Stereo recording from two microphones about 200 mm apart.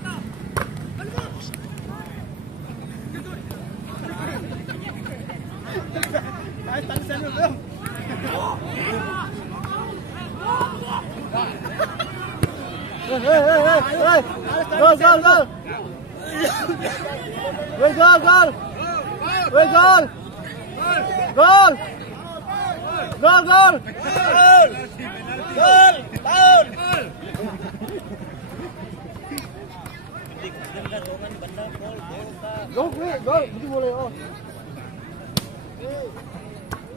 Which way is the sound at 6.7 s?
50° left (ahead or behind).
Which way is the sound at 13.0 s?
30° left (ahead or behind).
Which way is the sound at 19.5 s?
25° left (ahead or behind).